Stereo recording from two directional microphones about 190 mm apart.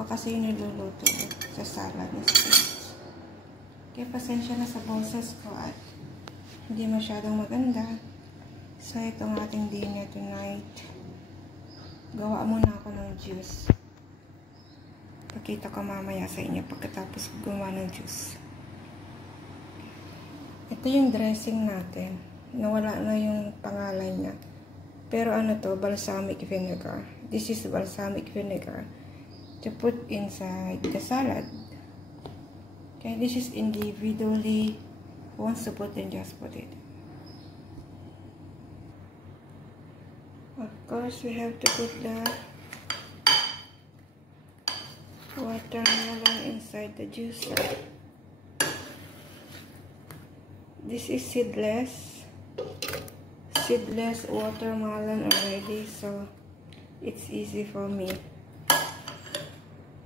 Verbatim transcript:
Kasi yung niluluto sa salad na spinach. Kaya pasensya na sa boses ko at hindi masyadong maganda. So, itong ating dinner tonight. Gawa muna ako ng juice. Pakita ko mamaya sa inyo pagkatapos gumawa ng juice. Ito yung dressing natin. Nawala na yung pangalan niya. Pero ano to, balsamic vinegar. This is balsamic vinegar to put inside the salad. Okay, this is individually. Who wants to put in, just put it. Of course, we have to put the watermelon inside the juicer. This is seedless. Seedless watermelon already, so it's easy for me.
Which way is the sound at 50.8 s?
Centre (ahead or behind).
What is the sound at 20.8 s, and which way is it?
A woman's voice, 30° left (ahead or behind).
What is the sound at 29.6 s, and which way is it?
A woman's voice, 5° left (ahead or behind).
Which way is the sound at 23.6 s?
5° left (ahead or behind).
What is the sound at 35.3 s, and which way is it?
A woman's voice, centre (ahead or behind).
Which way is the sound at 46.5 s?
Centre (ahead or behind).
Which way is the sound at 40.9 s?
Centre (ahead or behind).